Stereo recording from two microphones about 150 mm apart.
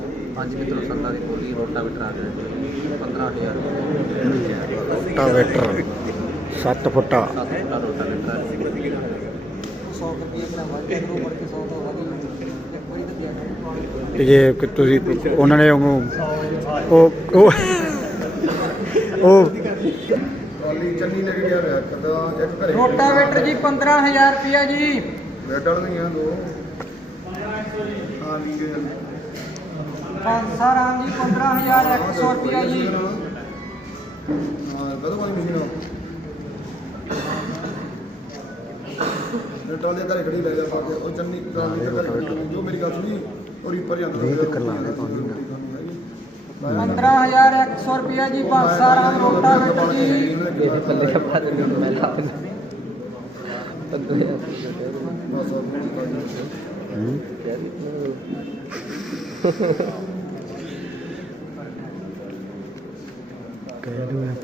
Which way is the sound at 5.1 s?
Centre (ahead or behind).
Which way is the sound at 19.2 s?
15° left (ahead or behind).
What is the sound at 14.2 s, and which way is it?
A man's voice, 5° left (ahead or behind).